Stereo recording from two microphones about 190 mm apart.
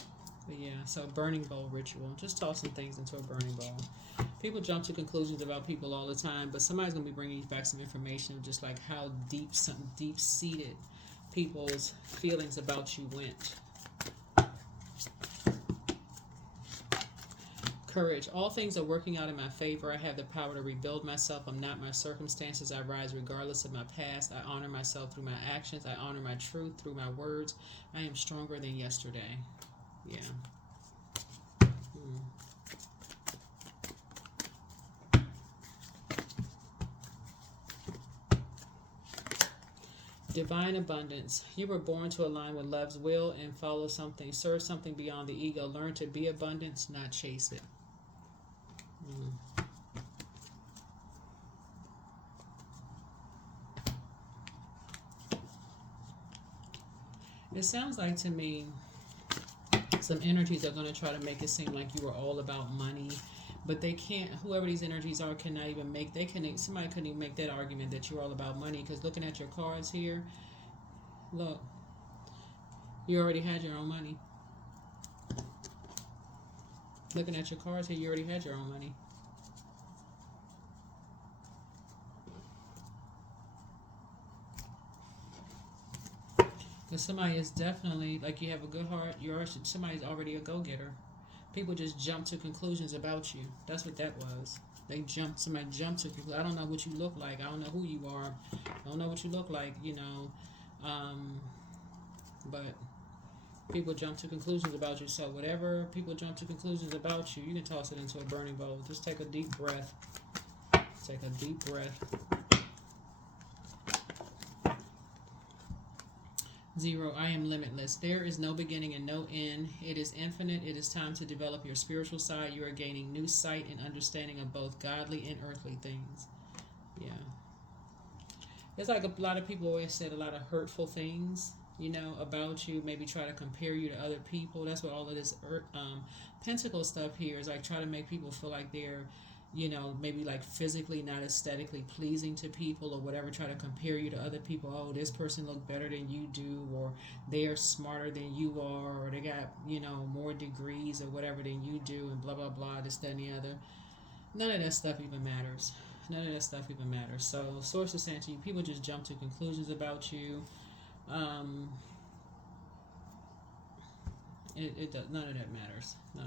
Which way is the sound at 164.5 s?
35° right (ahead or behind).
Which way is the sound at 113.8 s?
5° right (ahead or behind).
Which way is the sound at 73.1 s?
35° right (ahead or behind).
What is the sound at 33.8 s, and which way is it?
Shuffling cards, 5° right (ahead or behind).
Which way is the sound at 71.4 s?
35° right (ahead or behind).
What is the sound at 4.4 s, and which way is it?
Speech, 30° right (ahead or behind).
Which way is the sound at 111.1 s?
35° right (ahead or behind).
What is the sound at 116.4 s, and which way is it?
Speech, 35° right (ahead or behind).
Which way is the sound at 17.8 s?
35° right (ahead or behind).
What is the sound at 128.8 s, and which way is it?
Speech, 35° right (ahead or behind).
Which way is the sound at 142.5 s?
35° right (ahead or behind).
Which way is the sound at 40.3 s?
35° right (ahead or behind).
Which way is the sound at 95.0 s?
40° right (ahead or behind).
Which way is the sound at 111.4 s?
10° right (ahead or behind).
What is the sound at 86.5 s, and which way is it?
Speech, 35° right (ahead or behind).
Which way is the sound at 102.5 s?
40° right (ahead or behind).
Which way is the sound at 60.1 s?
35° right (ahead or behind).